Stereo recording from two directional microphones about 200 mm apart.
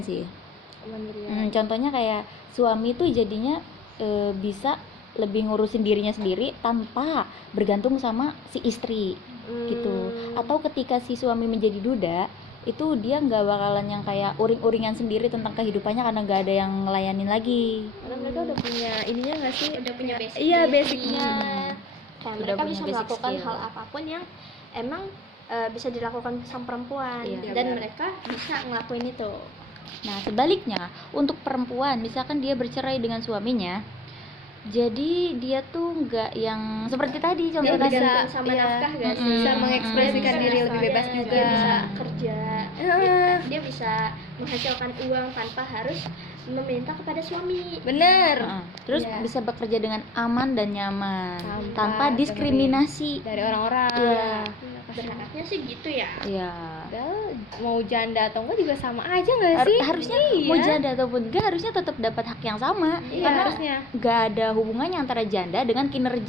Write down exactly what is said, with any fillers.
sih. Hmm, contohnya kayak suami tuh jadinya e, bisa lebih ngurusin dirinya sendiri tanpa bergantung sama si istri hmm. gitu. Atau ketika si suami menjadi duda, itu dia nggak bakalan yang kayak uring-uringan sendiri tentang kehidupannya karena nggak ada yang ngelayanin lagi. Karena mereka udah punya ininya nggak sih? Udah punya basic. Iya basicnya. Kayak mereka bisa melakukan skill. Hal apapun yang emang uh, bisa dilakukan sama perempuan iya, dan bener. Mereka bisa ngelakuin itu. Nah sebaliknya untuk perempuan misalkan dia bercerai dengan suaminya, jadi dia tuh nggak yang seperti tadi contoh tadi bisa sama ya, nafkah gak sih? Bisa mengekspresikan diri lebih bebas juga. Dia bisa kerja, uh. dia, dia bisa menghasilkan uang tanpa harus meminta kepada suami. Bener. Uh. Terus ya. Bisa bekerja dengan aman dan nyaman tanpa, tanpa diskriminasi dari orang-orang. Iya. Berharapnya sih gitu ya. Iya. Mau janda atau enggak juga sama aja nggak sih? Harusnya iya. Mau janda ataupun enggak harusnya tetap dapat hak yang sama. Iya. Karena harusnya nggak ada hubungannya antara janda dengan kinerja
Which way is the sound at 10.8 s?
35° left (ahead or behind).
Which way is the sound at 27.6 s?
40° right (ahead or behind).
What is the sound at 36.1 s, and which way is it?
A woman's voice, centre (ahead or behind).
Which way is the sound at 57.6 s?
40° left (ahead or behind).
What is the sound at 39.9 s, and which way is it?
A woman's voice, 50° left (ahead or behind).